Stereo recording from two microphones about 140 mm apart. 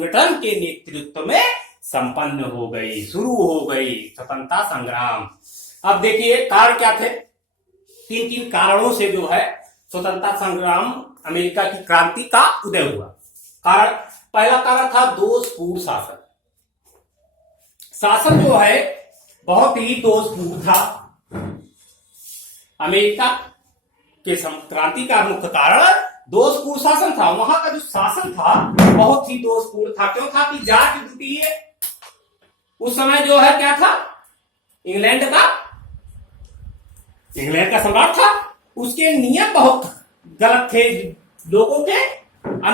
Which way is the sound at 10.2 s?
40° left (ahead or behind).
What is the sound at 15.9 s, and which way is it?
Speech, 45° left (ahead or behind).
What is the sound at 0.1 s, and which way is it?
Speech, 40° left (ahead or behind).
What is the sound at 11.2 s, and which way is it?
Speech, 20° left (ahead or behind).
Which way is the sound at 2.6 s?
30° left (ahead or behind).